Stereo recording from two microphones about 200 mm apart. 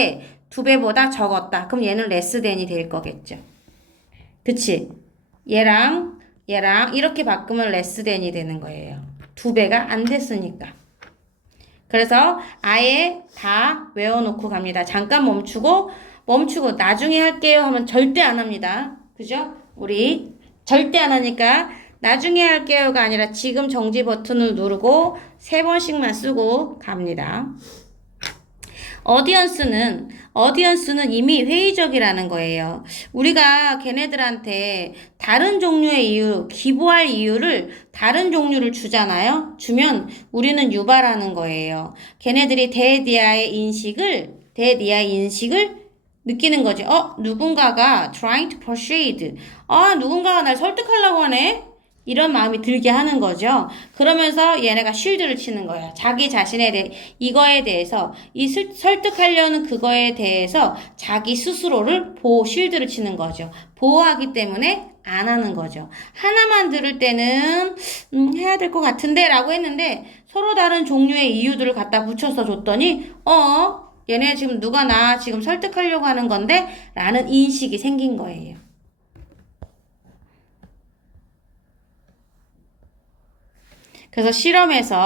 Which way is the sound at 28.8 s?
40° right (ahead or behind).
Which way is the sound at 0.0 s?
40° right (ahead or behind).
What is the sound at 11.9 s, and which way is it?
A woman's voice, 40° right (ahead or behind).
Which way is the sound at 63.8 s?
40° right (ahead or behind).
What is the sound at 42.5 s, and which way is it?
Speech, 35° right (ahead or behind).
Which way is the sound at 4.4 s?
40° right (ahead or behind).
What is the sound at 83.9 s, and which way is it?
A woman's voice, 40° right (ahead or behind).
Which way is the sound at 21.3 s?
35° right (ahead or behind).